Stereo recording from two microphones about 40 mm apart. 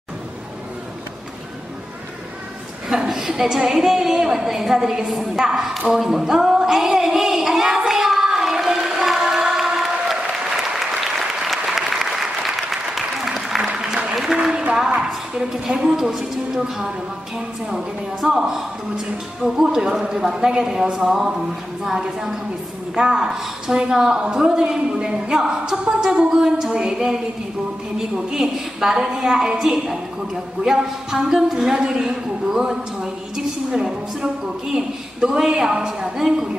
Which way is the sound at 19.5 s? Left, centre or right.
Centre.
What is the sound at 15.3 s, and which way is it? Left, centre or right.
A woman's voice, centre.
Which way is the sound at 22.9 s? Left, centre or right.
Centre.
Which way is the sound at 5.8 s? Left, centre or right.
Centre.